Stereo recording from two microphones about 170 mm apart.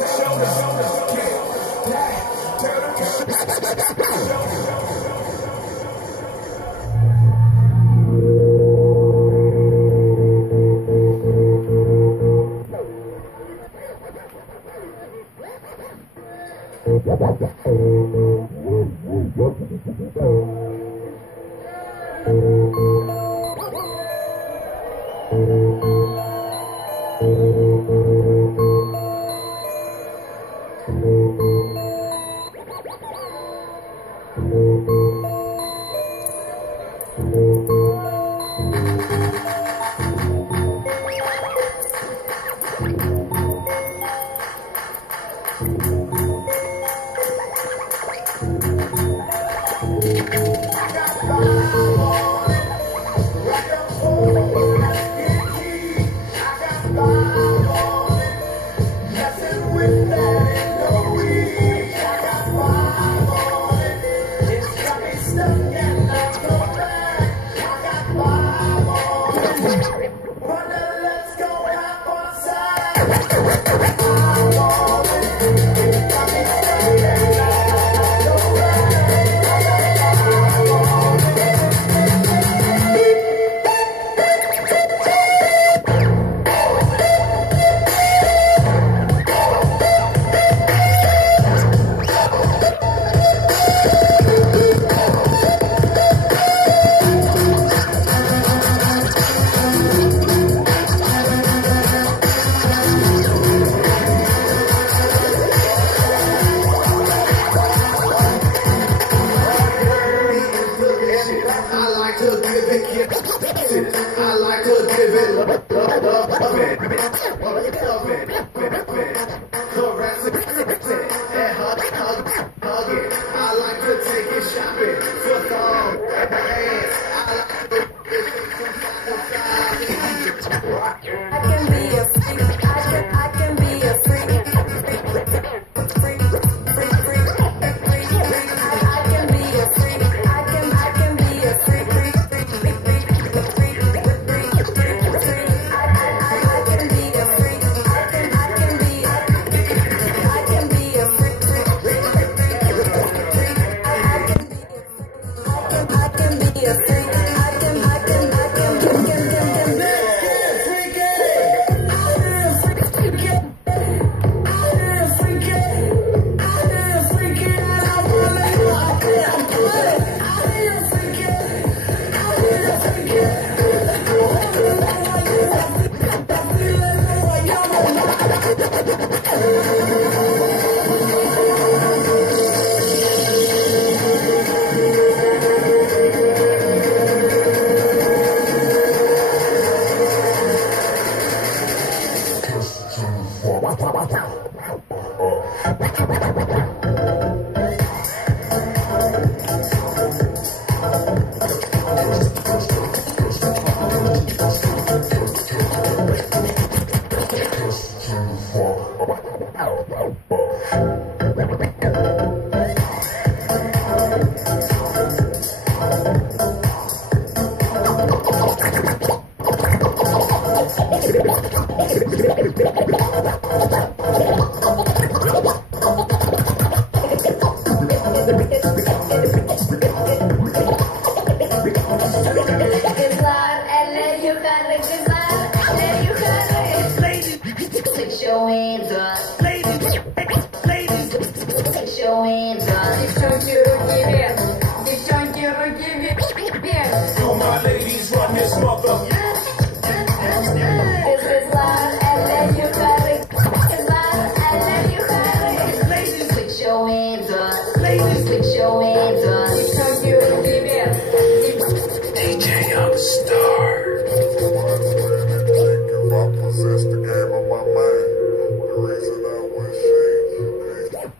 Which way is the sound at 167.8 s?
55° left (ahead or behind).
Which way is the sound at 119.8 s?
55° left (ahead or behind).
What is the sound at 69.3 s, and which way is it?
Music, 60° left (ahead or behind).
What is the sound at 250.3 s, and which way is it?
Music, 50° left (ahead or behind).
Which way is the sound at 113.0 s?
50° left (ahead or behind).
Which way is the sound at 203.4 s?
55° left (ahead or behind).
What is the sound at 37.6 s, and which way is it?
Music, 60° left (ahead or behind).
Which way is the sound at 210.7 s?
55° left (ahead or behind).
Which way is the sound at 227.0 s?
50° left (ahead or behind).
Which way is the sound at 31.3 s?
60° left (ahead or behind).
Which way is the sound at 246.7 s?
50° left (ahead or behind).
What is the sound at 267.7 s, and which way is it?
Music, 50° left (ahead or behind).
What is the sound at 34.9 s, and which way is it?
Music, 60° left (ahead or behind).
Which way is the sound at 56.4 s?
55° left (ahead or behind).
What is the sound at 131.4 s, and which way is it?
Music, 55° left (ahead or behind).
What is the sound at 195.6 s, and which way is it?
Music, 55° left (ahead or behind).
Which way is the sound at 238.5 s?
55° left (ahead or behind).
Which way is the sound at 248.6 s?
50° left (ahead or behind).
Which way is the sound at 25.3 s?
60° left (ahead or behind).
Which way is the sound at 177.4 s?
55° left (ahead or behind).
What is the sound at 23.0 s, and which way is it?
Music, 55° left (ahead or behind).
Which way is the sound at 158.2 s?
55° left (ahead or behind).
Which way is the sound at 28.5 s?
65° left (ahead or behind).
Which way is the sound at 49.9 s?
60° left (ahead or behind).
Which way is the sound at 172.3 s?
55° left (ahead or behind).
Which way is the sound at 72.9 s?
55° left (ahead or behind).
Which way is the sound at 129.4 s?
50° left (ahead or behind).